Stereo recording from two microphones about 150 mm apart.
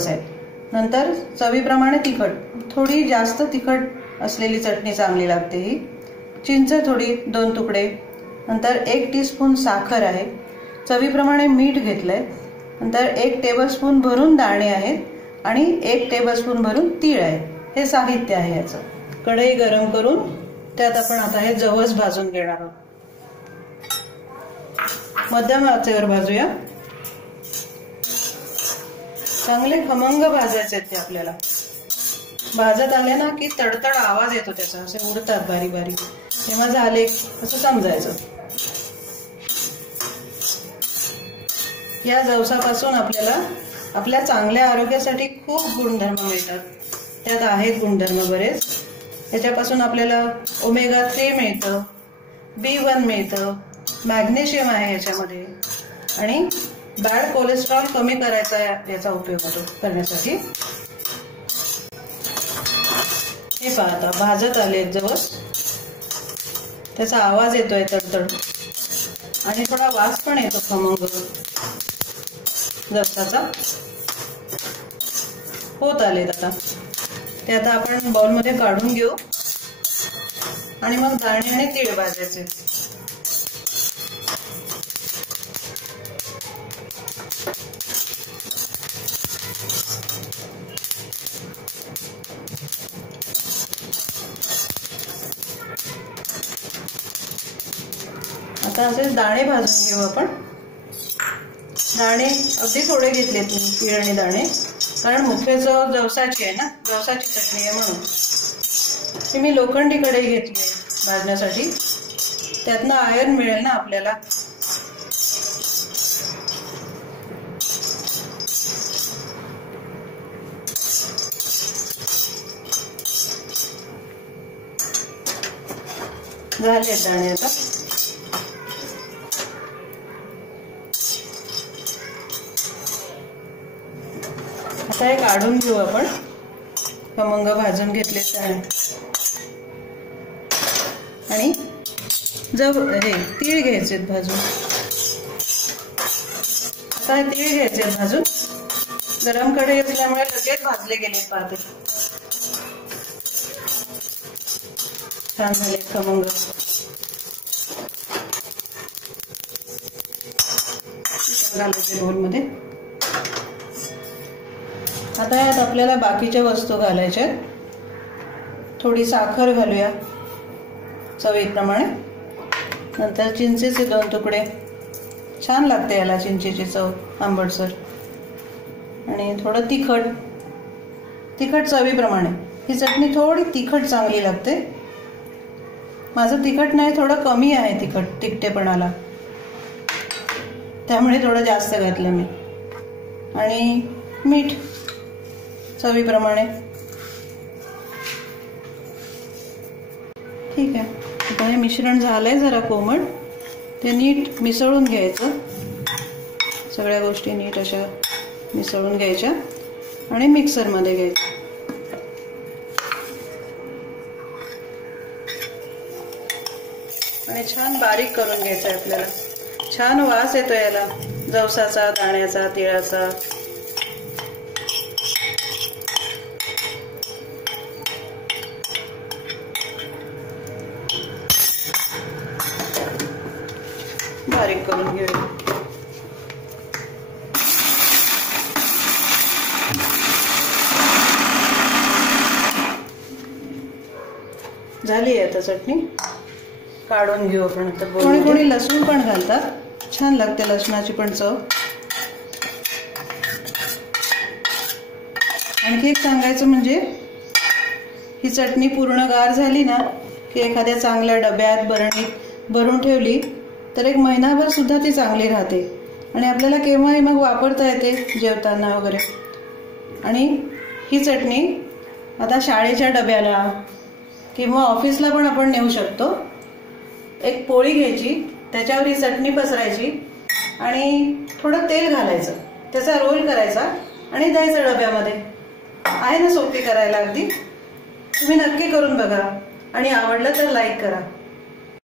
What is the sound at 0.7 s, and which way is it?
A woman's voice, 5° left (ahead or behind).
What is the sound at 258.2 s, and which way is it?
A man's voice, 60° left (ahead or behind).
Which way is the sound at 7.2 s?
10° left (ahead or behind).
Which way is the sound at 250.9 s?
70° left (ahead or behind).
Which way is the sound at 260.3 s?
50° left (ahead or behind).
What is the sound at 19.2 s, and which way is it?
Speech, 75° left (ahead or behind).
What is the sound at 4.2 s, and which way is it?
A woman's voice, 5° left (ahead or behind).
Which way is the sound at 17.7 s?
10° left (ahead or behind).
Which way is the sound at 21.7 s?
70° left (ahead or behind).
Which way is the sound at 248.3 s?
65° left (ahead or behind).